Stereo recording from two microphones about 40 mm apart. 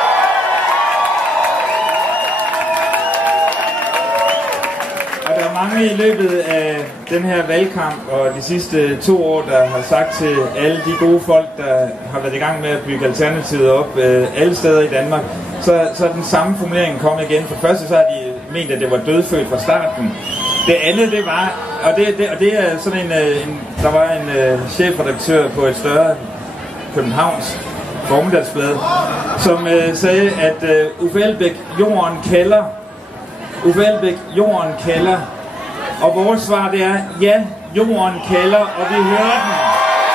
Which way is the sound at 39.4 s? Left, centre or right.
Right.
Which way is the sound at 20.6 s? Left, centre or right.
Centre.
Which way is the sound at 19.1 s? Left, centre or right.
Centre.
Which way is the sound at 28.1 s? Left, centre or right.
Centre.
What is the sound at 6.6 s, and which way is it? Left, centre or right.
Speech, centre.